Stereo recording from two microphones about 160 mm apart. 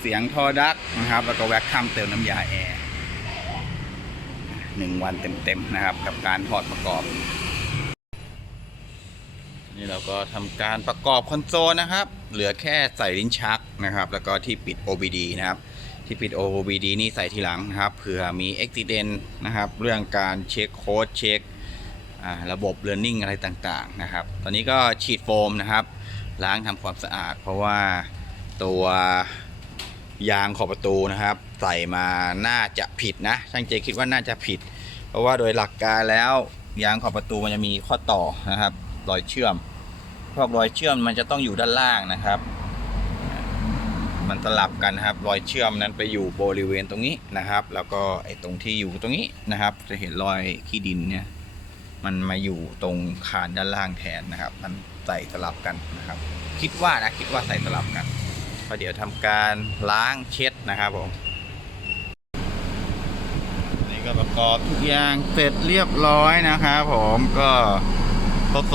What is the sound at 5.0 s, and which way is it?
Speech, 10° right (ahead or behind).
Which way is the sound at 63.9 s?
50° right (ahead or behind).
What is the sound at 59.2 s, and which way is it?
Speech, 10° right (ahead or behind).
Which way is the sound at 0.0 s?
10° right (ahead or behind).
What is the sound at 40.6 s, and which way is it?
Speech, 10° left (ahead or behind).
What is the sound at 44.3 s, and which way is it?
Speech, 5° right (ahead or behind).